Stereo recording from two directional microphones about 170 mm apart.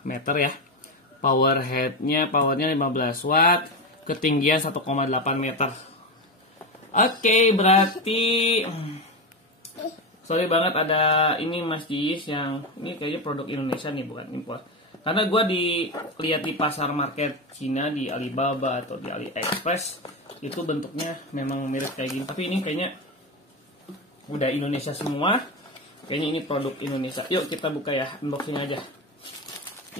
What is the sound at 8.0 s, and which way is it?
Mantra, 35° left (ahead or behind).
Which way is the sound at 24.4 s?
40° left (ahead or behind).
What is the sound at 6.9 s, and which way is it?
Speech, 50° left (ahead or behind).